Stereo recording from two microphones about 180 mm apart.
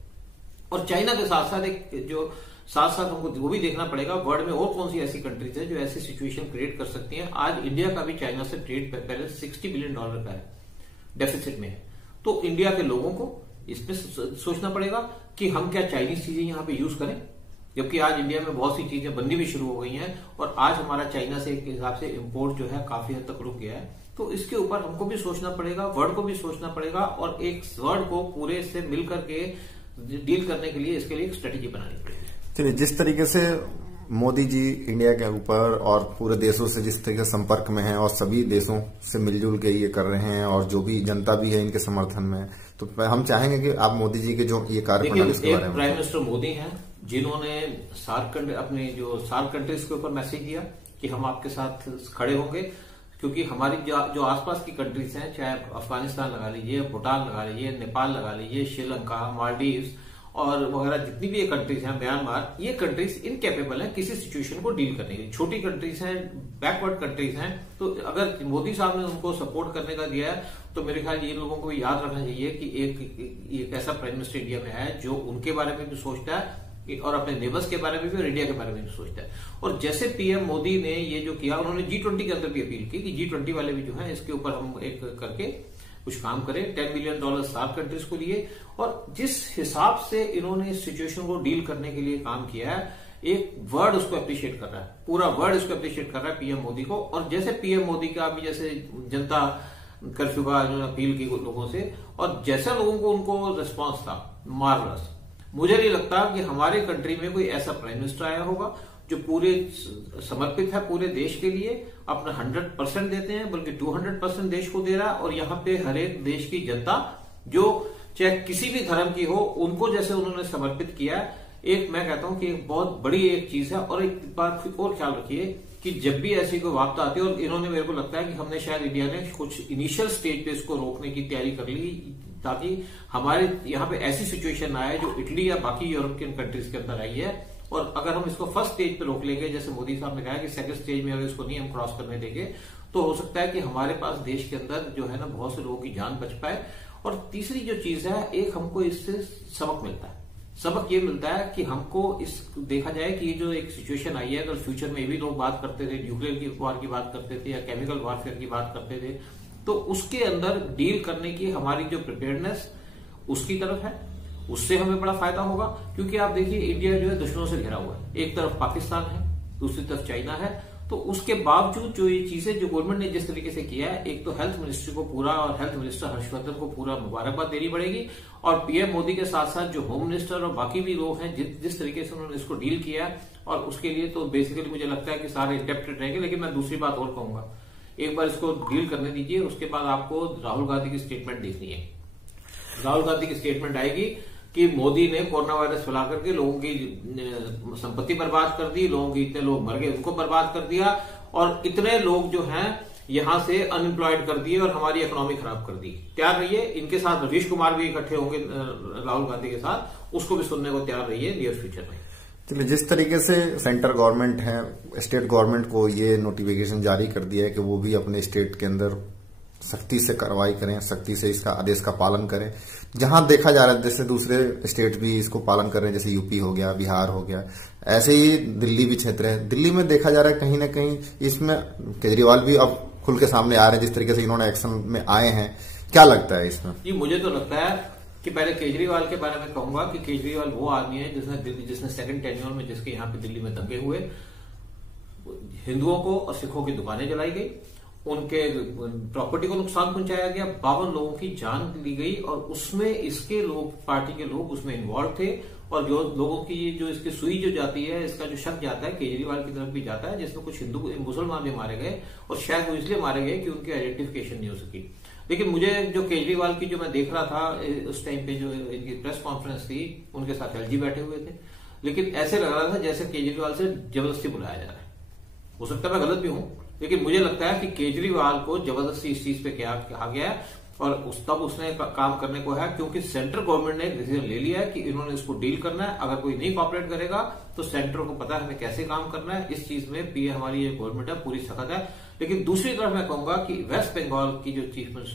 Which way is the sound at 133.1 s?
Centre (ahead or behind).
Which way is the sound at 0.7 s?
Centre (ahead or behind).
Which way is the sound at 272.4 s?
Centre (ahead or behind).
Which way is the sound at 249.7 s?
Centre (ahead or behind).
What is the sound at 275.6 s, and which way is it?
A man's voice, centre (ahead or behind).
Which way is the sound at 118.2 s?
Centre (ahead or behind).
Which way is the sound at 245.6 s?
Centre (ahead or behind).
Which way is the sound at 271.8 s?
Centre (ahead or behind).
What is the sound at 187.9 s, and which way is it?
Speech, centre (ahead or behind).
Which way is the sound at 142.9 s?
Centre (ahead or behind).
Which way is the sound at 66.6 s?
Centre (ahead or behind).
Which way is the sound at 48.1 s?
Centre (ahead or behind).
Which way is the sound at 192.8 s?
5° left (ahead or behind).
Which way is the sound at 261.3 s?
Centre (ahead or behind).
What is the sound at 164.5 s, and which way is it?
A man's voice, centre (ahead or behind).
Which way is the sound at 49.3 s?
Centre (ahead or behind).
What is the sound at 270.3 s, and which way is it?
A man's voice, centre (ahead or behind).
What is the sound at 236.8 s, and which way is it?
A man's voice, centre (ahead or behind).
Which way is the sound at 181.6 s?
Centre (ahead or behind).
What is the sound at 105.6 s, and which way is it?
A man's voice, centre (ahead or behind).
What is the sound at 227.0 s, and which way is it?
Speech, 20° right (ahead or behind).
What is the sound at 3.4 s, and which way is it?
A man's voice, centre (ahead or behind).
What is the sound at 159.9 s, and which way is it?
A man's voice, centre (ahead or behind).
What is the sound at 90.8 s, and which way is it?
A man's voice, centre (ahead or behind).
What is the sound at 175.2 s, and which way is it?
A man's voice, centre (ahead or behind).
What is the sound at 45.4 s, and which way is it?
A man's voice, centre (ahead or behind).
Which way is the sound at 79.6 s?
Centre (ahead or behind).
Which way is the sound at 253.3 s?
Centre (ahead or behind).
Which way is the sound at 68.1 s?
Centre (ahead or behind).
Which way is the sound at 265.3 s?
Centre (ahead or behind).